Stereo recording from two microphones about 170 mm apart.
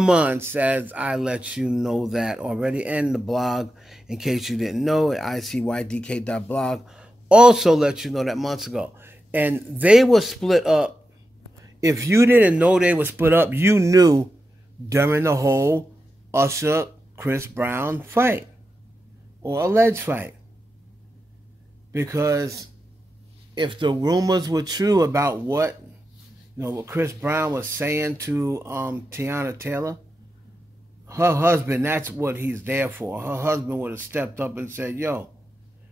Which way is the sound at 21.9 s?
15° right (ahead or behind).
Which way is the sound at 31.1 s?
15° right (ahead or behind).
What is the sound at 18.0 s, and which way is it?
Speech, 15° right (ahead or behind).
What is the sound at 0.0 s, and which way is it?
Speech, 5° right (ahead or behind).